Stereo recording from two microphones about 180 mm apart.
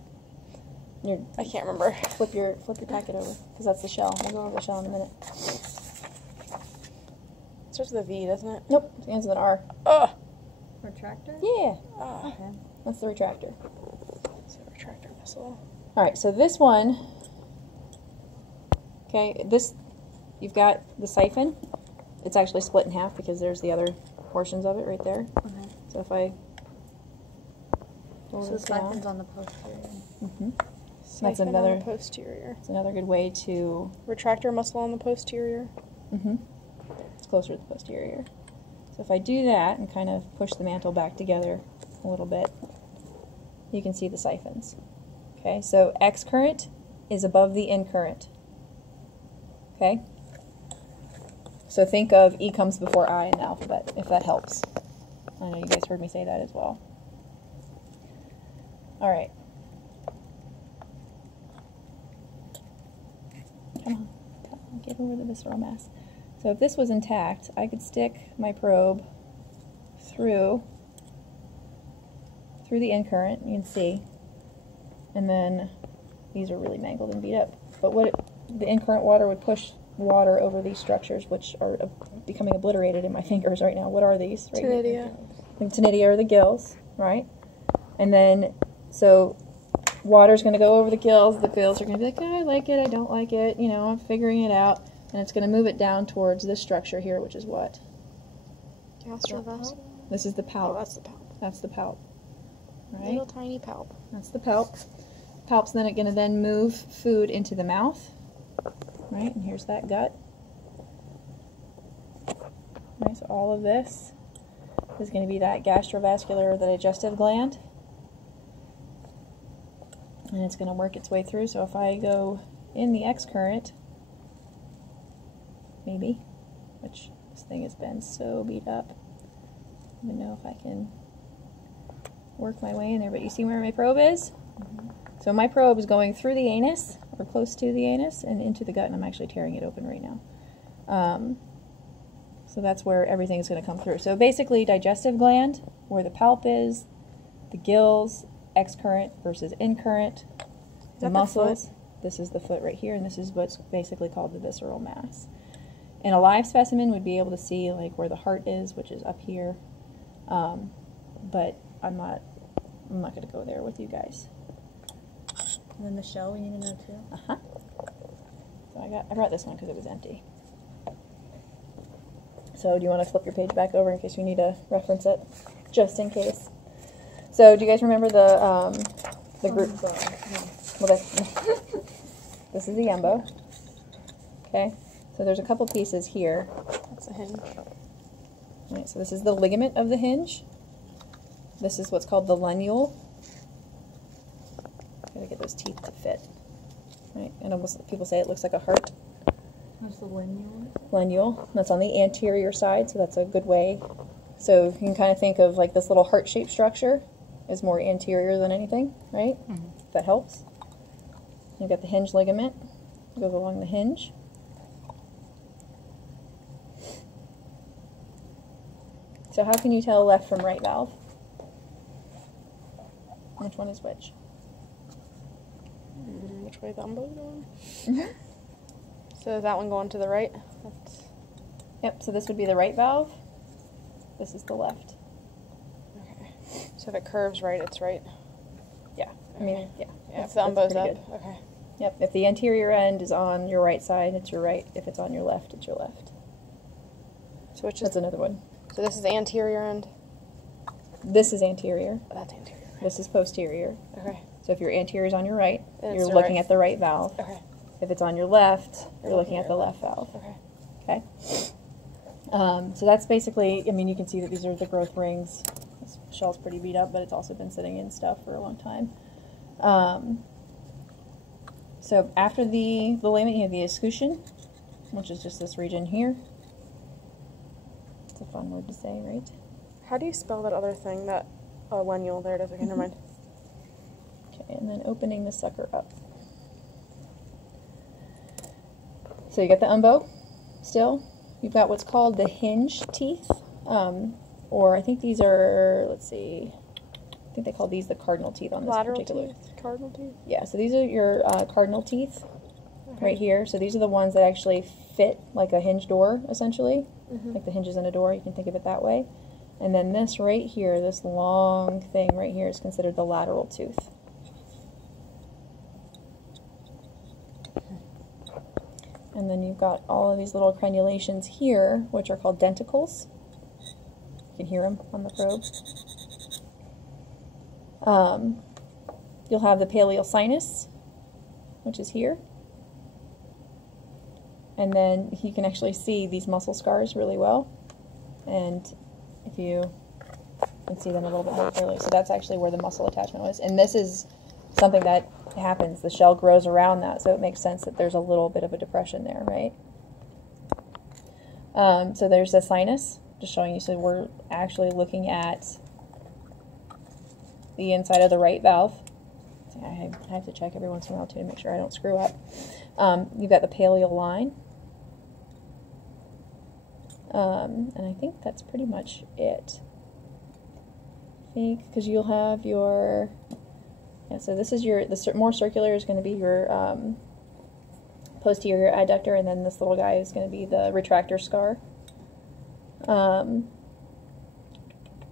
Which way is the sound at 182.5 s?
20° left (ahead or behind).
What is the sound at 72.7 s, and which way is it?
Speech, 35° left (ahead or behind).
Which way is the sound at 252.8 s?
30° left (ahead or behind).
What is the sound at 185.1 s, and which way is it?
A woman's voice, 25° left (ahead or behind).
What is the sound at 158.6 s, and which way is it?
Speech, 30° left (ahead or behind).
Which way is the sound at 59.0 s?
30° left (ahead or behind).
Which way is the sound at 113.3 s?
40° left (ahead or behind).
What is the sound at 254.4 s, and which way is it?
A woman's voice, 30° left (ahead or behind).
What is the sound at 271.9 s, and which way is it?
A woman's voice, 35° left (ahead or behind).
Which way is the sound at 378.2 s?
30° left (ahead or behind).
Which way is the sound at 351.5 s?
30° left (ahead or behind).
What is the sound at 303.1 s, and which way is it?
Speech, 30° left (ahead or behind).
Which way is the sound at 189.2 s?
30° left (ahead or behind).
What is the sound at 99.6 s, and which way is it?
A woman's voice, 30° left (ahead or behind).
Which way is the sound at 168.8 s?
30° left (ahead or behind).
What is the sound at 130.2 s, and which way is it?
Speech, 30° left (ahead or behind).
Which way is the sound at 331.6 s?
30° left (ahead or behind).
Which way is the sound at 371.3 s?
30° left (ahead or behind).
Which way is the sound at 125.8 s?
30° left (ahead or behind).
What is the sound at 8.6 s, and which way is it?
A woman's voice, 25° left (ahead or behind).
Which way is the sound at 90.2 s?
30° left (ahead or behind).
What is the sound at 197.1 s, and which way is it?
Speech, 35° left (ahead or behind).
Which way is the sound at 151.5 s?
35° left (ahead or behind).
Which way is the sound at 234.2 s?
35° left (ahead or behind).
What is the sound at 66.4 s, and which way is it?
A woman's voice, 35° left (ahead or behind).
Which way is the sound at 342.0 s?
30° left (ahead or behind).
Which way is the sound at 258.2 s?
35° left (ahead or behind).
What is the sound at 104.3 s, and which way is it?
A woman's voice, 25° left (ahead or behind).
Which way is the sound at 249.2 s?
5° left (ahead or behind).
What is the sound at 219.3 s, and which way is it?
A woman's voice, 30° left (ahead or behind).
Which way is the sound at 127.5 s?
30° left (ahead or behind).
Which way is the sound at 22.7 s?
25° left (ahead or behind).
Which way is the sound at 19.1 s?
30° left (ahead or behind).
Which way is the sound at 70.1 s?
35° left (ahead or behind).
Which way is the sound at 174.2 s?
35° left (ahead or behind).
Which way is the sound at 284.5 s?
30° left (ahead or behind).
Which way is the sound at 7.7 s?
5° right (ahead or behind).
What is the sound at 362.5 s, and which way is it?
A woman's voice, 30° left (ahead or behind).